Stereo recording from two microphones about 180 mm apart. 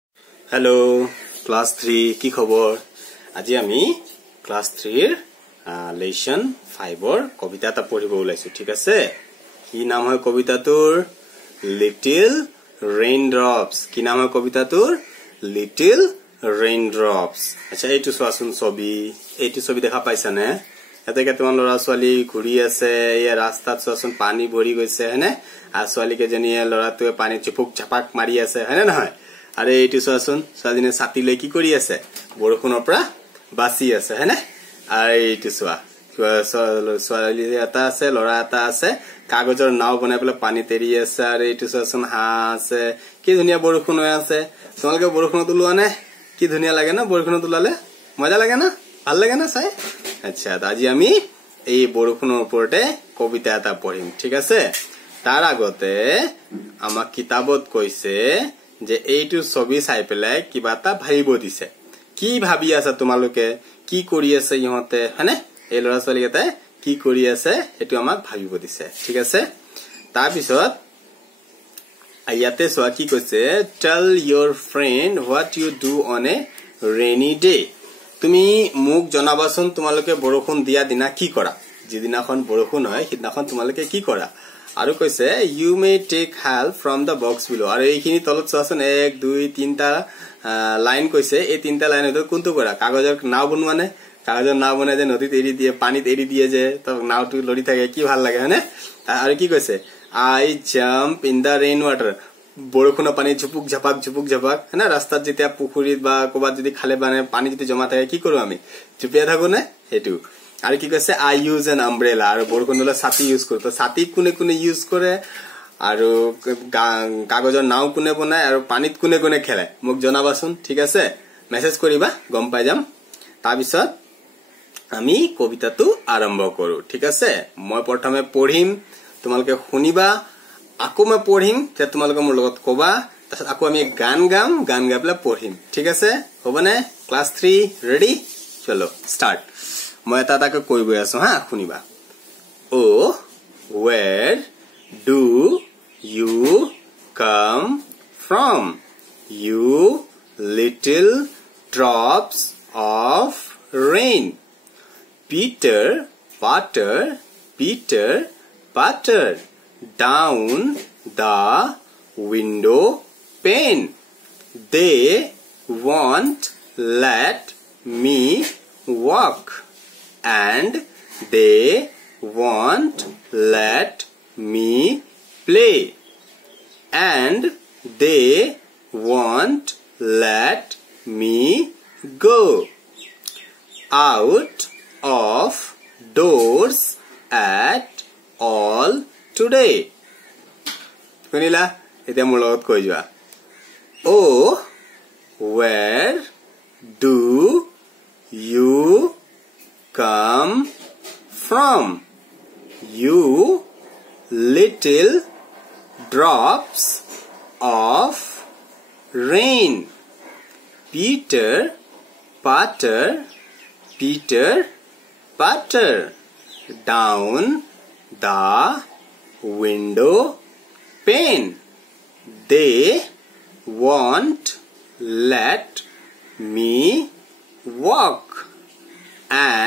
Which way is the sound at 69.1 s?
Centre (ahead or behind).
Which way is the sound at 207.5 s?
10° left (ahead or behind).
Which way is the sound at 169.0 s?
10° left (ahead or behind).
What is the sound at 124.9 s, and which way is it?
Speech, 10° left (ahead or behind).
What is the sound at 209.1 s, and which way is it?
Speech, centre (ahead or behind).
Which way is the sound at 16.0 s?
5° left (ahead or behind).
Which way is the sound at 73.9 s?
10° left (ahead or behind).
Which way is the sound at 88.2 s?
15° left (ahead or behind).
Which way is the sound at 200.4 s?
10° left (ahead or behind).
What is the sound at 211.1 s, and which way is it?
Speech, 10° left (ahead or behind).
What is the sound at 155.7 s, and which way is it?
Speech, centre (ahead or behind).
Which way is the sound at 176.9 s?
5° left (ahead or behind).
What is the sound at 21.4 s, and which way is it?
Speech, 10° left (ahead or behind).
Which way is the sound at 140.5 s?
15° left (ahead or behind).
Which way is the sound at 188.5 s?
5° left (ahead or behind).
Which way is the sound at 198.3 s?
10° left (ahead or behind).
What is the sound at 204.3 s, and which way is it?
Speech, centre (ahead or behind).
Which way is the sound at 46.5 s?
5° left (ahead or behind).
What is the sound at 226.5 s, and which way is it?
Speech, 10° left (ahead or behind).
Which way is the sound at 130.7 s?
10° left (ahead or behind).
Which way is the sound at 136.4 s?
Centre (ahead or behind).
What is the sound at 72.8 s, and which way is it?
Speech, centre (ahead or behind).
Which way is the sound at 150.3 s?
Centre (ahead or behind).